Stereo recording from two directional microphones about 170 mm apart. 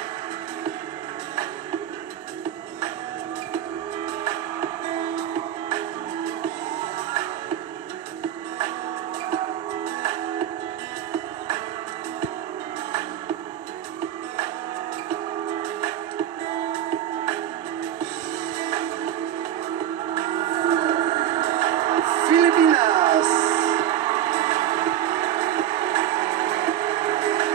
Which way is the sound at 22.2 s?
20° right (ahead or behind).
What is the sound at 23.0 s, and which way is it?
Music, 45° right (ahead or behind).